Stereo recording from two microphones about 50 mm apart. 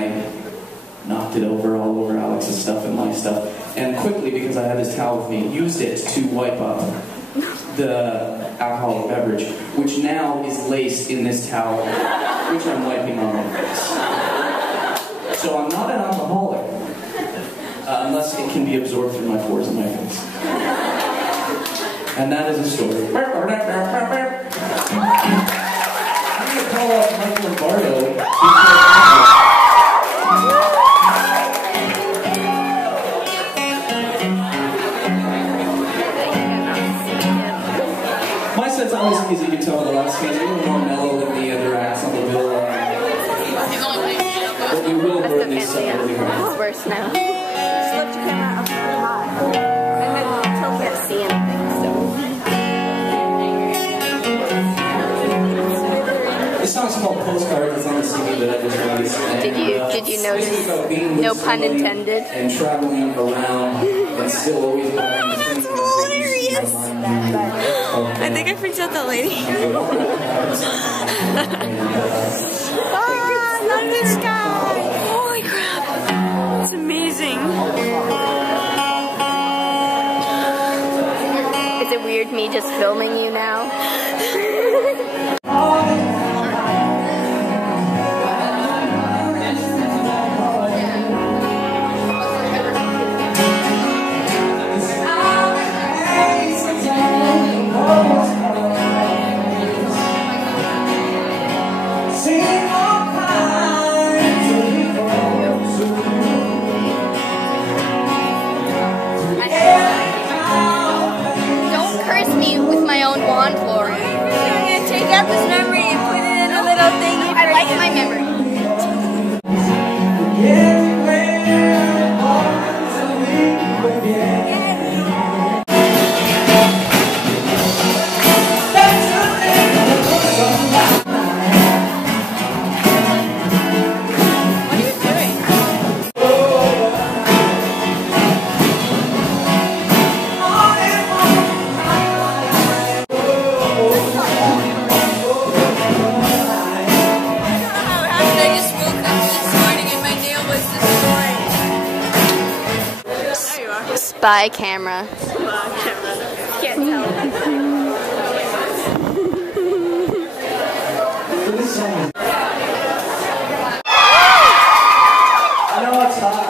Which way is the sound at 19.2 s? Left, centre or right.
Centre.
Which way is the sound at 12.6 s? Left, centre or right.
Centre.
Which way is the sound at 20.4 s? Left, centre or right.
Centre.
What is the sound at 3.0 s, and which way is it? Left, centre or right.
A man's voice, centre.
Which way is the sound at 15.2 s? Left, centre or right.
Centre.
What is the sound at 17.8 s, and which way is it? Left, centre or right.
A man's voice, right.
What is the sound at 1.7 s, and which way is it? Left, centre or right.
A man's voice, centre.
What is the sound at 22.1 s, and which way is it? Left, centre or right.
A man's voice, right.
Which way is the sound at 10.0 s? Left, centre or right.
Centre.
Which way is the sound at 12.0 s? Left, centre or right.
Centre.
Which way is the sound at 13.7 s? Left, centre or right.
Centre.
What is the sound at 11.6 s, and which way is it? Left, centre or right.
A man's voice, centre.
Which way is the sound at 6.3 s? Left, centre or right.
Centre.